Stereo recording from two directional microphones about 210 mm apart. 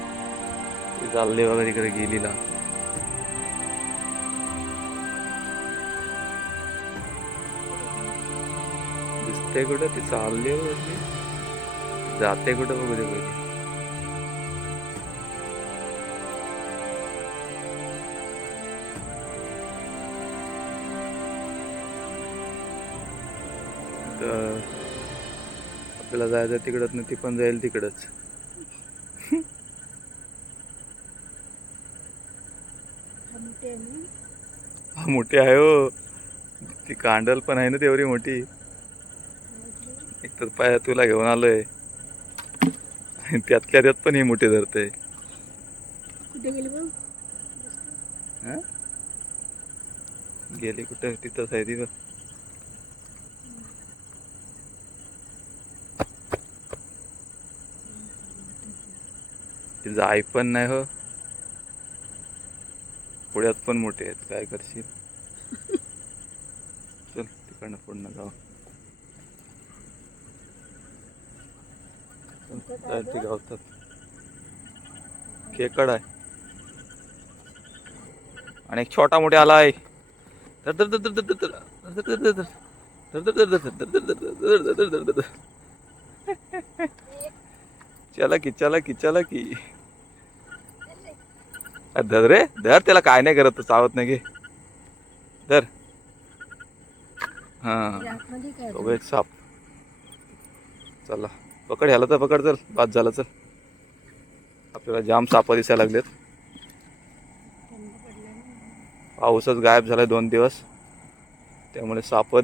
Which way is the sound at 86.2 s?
5° right (ahead or behind).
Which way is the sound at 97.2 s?
5° right (ahead or behind).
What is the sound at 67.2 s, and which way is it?
Cricket, 5° right (ahead or behind).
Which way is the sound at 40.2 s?
5° right (ahead or behind).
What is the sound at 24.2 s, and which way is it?
Speech, 5° right (ahead or behind).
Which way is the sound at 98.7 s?
20° right (ahead or behind).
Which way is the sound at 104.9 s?
10° right (ahead or behind).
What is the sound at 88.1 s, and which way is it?
Speech, 5° right (ahead or behind).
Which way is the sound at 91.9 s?
5° right (ahead or behind).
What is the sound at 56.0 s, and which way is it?
Insect, 10° right (ahead or behind).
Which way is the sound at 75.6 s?
10° right (ahead or behind).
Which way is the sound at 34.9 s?
10° right (ahead or behind).